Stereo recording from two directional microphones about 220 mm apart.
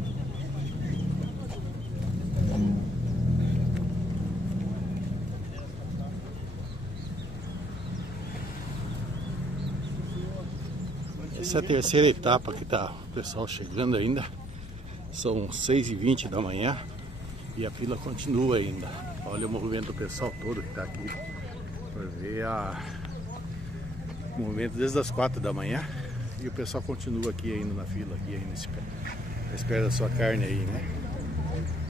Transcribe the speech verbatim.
Essa é a terceira etapa que tá o pessoal chegando ainda. São seis e vinte da manhã e a fila continua ainda. Olha o movimento do pessoal todo que está aqui para ver a... o movimento desde as quatro da manhã. E o pessoal continua aqui ainda na fila, aqui ainda à espera da sua carne aí, né?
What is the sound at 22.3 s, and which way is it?
Speech, 10° right (ahead or behind).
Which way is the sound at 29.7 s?
Centre (ahead or behind).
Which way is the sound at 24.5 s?
5° left (ahead or behind).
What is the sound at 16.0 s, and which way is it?
Speech, 25° right (ahead or behind).